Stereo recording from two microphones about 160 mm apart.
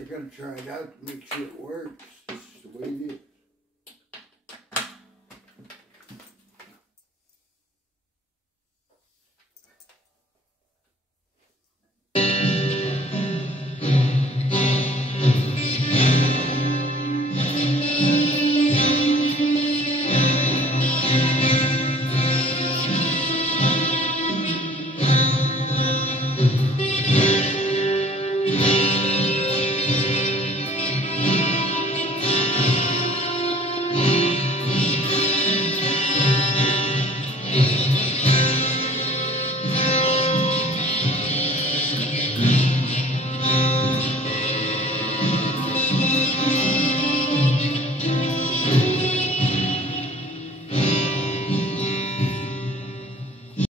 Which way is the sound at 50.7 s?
45° left (ahead or behind).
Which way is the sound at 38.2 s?
35° left (ahead or behind).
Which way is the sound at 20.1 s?
50° left (ahead or behind).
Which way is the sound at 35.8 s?
45° left (ahead or behind).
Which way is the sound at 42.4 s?
50° left (ahead or behind).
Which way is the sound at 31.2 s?
40° left (ahead or behind).